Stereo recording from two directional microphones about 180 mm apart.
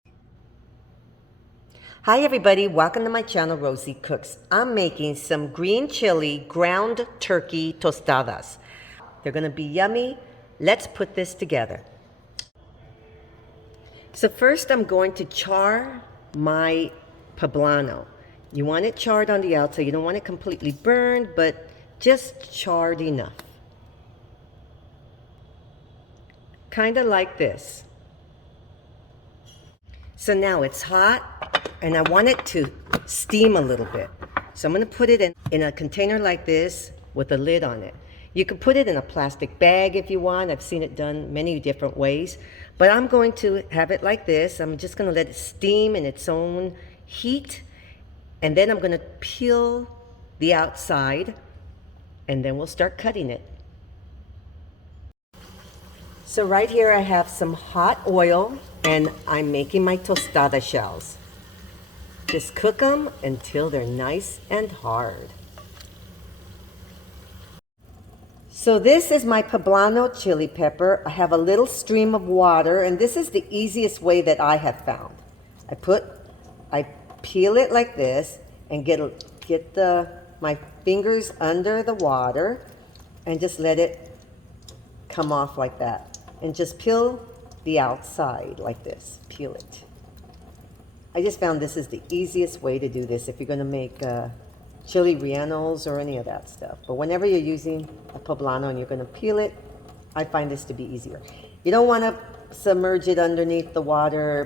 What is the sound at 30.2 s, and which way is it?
Speech, 65° left (ahead or behind).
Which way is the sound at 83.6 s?
30° left (ahead or behind).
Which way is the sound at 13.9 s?
35° left (ahead or behind).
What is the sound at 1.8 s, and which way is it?
A woman's voice, 20° right (ahead or behind).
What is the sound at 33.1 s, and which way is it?
Chopping, 40° left (ahead or behind).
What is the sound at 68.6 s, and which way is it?
A woman's voice, 35° left (ahead or behind).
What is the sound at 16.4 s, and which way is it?
Speech, 45° left (ahead or behind).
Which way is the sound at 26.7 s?
45° left (ahead or behind).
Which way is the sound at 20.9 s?
55° left (ahead or behind).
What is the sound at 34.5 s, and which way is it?
Speech, 55° left (ahead or behind).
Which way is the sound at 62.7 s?
35° left (ahead or behind).